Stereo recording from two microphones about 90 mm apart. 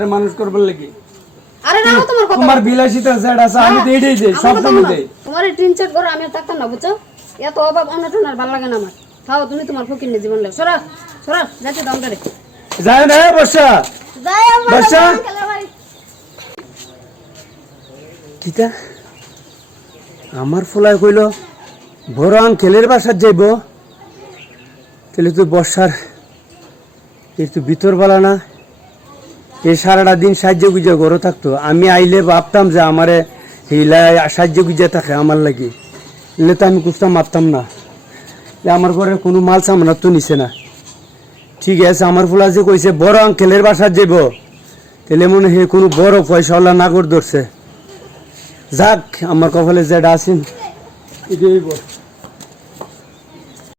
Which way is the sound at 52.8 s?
90° right.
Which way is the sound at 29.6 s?
30° left (ahead or behind).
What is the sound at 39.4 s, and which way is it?
A man's voice, 40° left (ahead or behind).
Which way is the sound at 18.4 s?
30° left (ahead or behind).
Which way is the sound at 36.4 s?
35° left (ahead or behind).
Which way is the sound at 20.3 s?
30° left (ahead or behind).